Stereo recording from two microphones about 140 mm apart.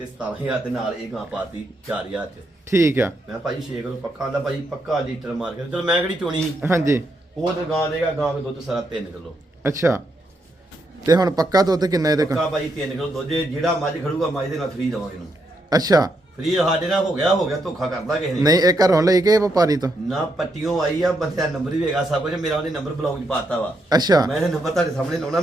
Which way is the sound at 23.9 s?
30° right (ahead or behind).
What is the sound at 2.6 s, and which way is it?
A man's voice, 20° right (ahead or behind).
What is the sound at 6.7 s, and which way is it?
A man's voice, 20° right (ahead or behind).